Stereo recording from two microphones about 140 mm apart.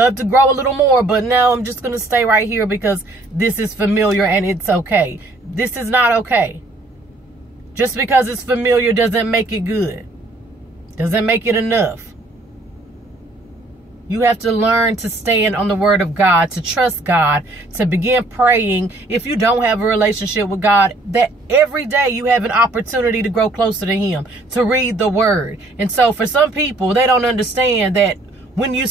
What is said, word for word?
love to grow a little more, but now I'm just going to stay right here because this is familiar and it's okay. This is not okay. Just because it's familiar doesn't make it good. Doesn't make it enough. You have to learn to stand on the word of God, to trust God, to begin praying. If you don't have a relationship with God, that every day you have an opportunity to grow closer to him, to read the word. And so for some people, they don't understand that when you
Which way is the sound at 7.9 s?
20° right (ahead or behind).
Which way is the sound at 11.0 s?
15° right (ahead or behind).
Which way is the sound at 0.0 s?
15° right (ahead or behind).